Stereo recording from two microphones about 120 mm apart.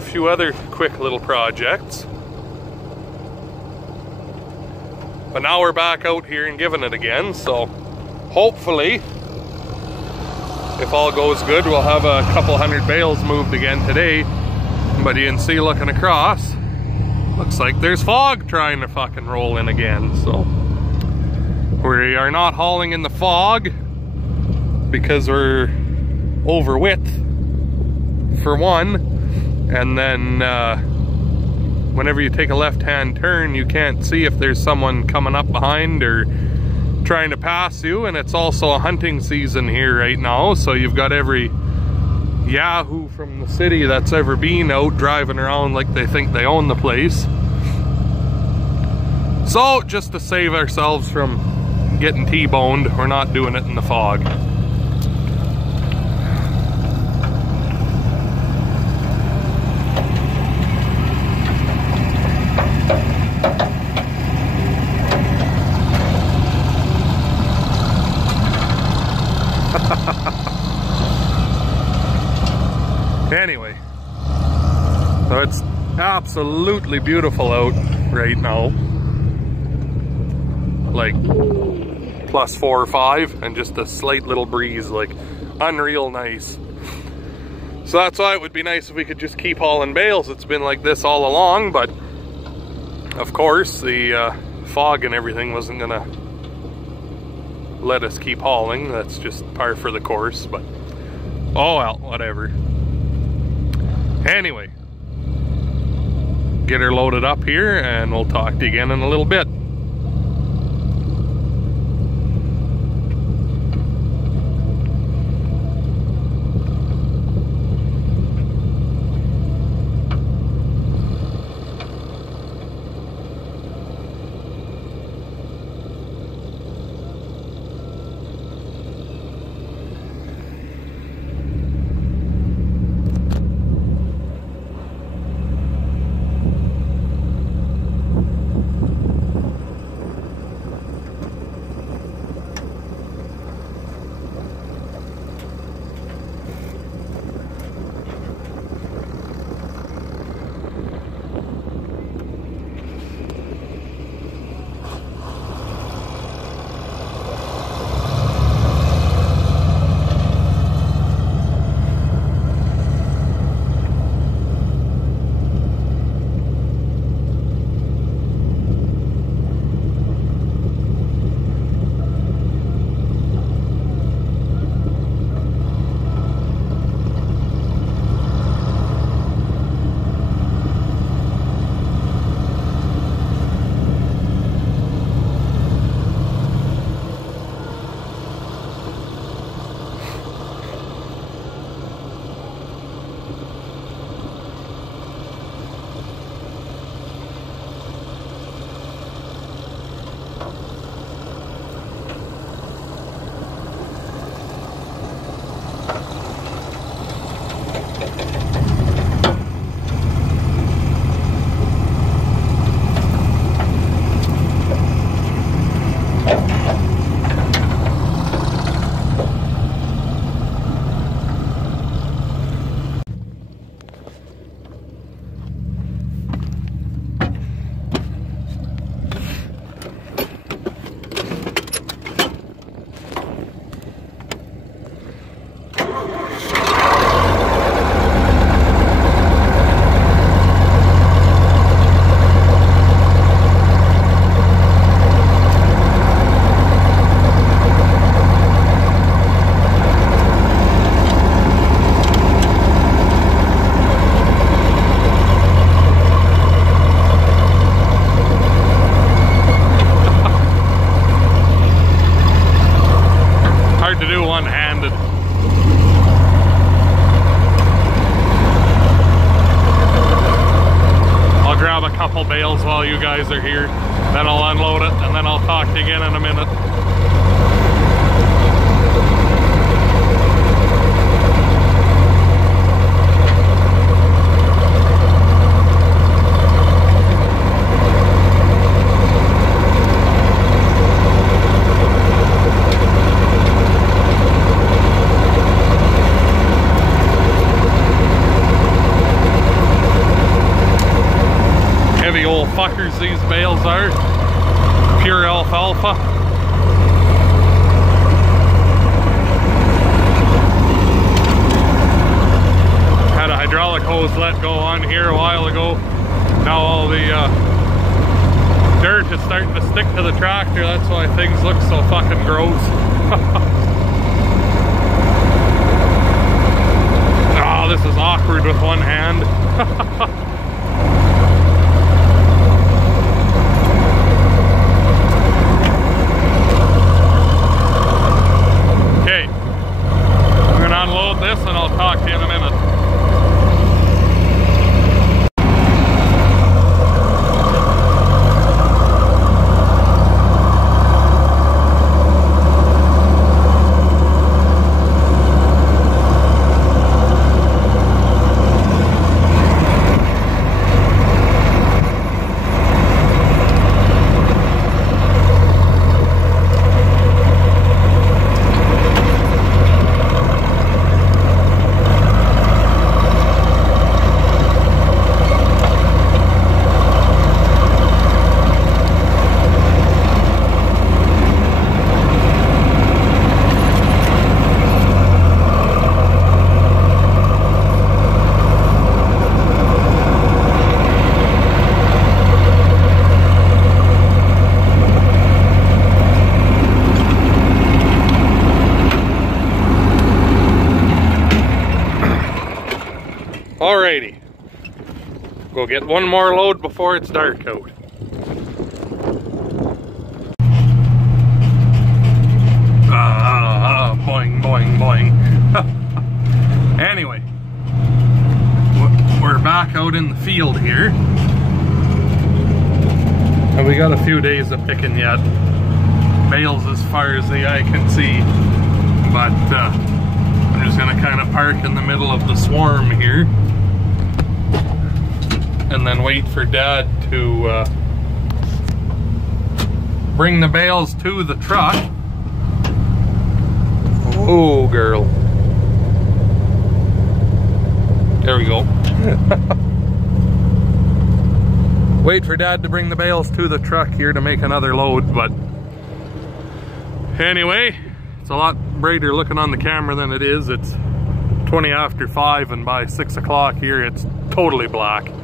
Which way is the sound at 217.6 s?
15° left (ahead or behind).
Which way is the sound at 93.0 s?
15° right (ahead or behind).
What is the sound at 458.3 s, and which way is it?
Speech, 25° right (ahead or behind).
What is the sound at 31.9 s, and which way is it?
Speech, 10° right (ahead or behind).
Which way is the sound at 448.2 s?
10° right (ahead or behind).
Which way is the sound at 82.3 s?
20° right (ahead or behind).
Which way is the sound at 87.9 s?
5° right (ahead or behind).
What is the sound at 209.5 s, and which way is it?
Vehicle, 85° left.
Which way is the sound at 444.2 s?
20° right (ahead or behind).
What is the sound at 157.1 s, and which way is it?
Vehicle, 10° left (ahead or behind).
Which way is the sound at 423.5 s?
20° right (ahead or behind).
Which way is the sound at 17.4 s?
Centre (ahead or behind).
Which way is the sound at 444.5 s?
Centre (ahead or behind).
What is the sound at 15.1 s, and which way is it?
Speech, 5° right (ahead or behind).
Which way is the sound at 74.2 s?
Centre (ahead or behind).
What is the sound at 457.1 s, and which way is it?
Speech, 5° right (ahead or behind).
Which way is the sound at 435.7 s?
Centre (ahead or behind).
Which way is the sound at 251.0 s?
35° right (ahead or behind).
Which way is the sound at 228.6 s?
15° right (ahead or behind).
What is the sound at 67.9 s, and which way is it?
Vehicle, centre (ahead or behind).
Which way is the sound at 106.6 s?
5° right (ahead or behind).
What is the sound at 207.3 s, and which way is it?
Engine knocking, 65° left (ahead or behind).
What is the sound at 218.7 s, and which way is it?
Vehicle, 20° left (ahead or behind).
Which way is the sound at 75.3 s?
25° right (ahead or behind).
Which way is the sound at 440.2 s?
15° right (ahead or behind).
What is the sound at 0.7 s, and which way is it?
Speech, centre (ahead or behind).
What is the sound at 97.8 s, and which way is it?
Speech, 10° right (ahead or behind).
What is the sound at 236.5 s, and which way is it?
Vehicle, centre (ahead or behind).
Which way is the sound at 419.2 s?
20° right (ahead or behind).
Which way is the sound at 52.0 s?
5° right (ahead or behind).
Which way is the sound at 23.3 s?
5° right (ahead or behind).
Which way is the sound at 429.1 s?
20° right (ahead or behind).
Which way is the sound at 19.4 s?
5° right (ahead or behind).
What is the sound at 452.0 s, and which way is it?
Speech, 40° right (ahead or behind).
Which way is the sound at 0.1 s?
10° left (ahead or behind).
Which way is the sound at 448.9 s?
20° right (ahead or behind).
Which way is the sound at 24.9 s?
Centre (ahead or behind).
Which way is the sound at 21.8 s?
10° right (ahead or behind).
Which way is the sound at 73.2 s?
25° right (ahead or behind).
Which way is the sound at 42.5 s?
5° right (ahead or behind).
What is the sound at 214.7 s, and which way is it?
Vehicle, 90° left.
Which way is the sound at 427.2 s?
Centre (ahead or behind).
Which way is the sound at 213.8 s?
70° left (ahead or behind).